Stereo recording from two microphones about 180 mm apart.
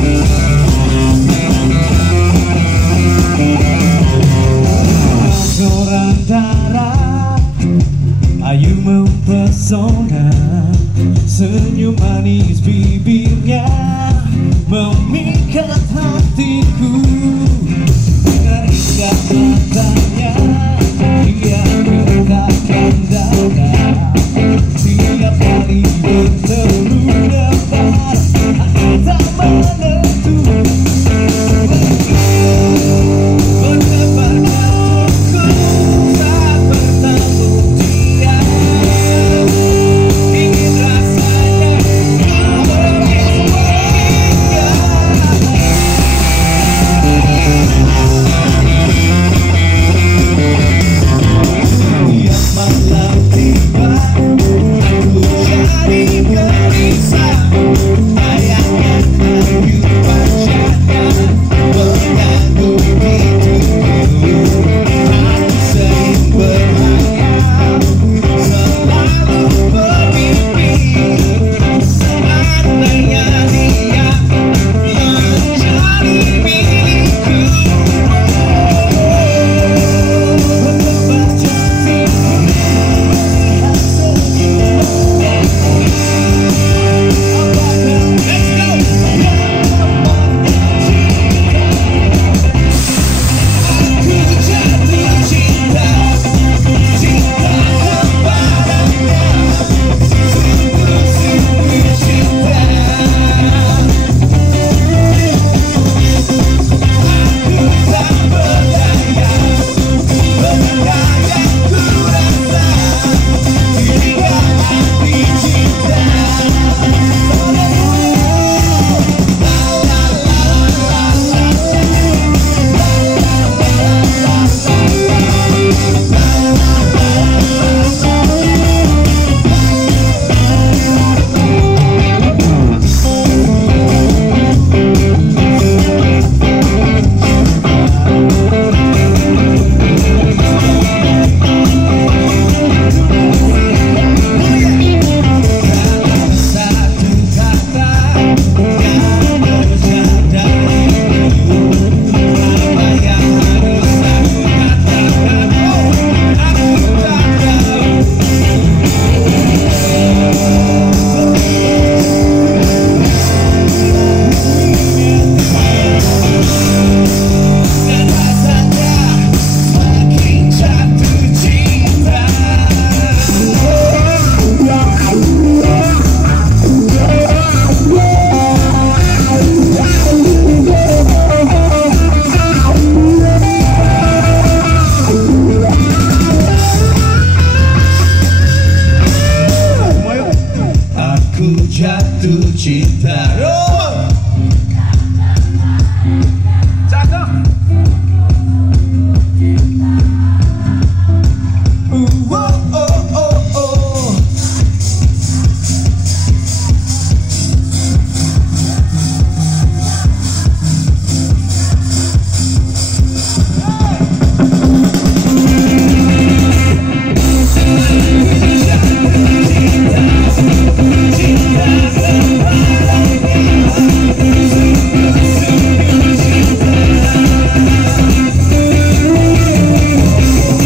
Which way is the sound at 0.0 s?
40° right (ahead or behind).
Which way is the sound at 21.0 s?
50° right (ahead or behind).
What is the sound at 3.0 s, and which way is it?
Music, 40° right (ahead or behind).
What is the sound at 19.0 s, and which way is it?
Music, 50° right (ahead or behind).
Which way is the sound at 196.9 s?
10° left (ahead or behind).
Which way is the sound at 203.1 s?
50° right (ahead or behind).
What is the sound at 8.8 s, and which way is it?
Music, 40° right (ahead or behind).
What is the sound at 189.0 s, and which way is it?
Music, 55° right (ahead or behind).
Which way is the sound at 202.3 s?
25° right (ahead or behind).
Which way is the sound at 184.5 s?
55° right (ahead or behind).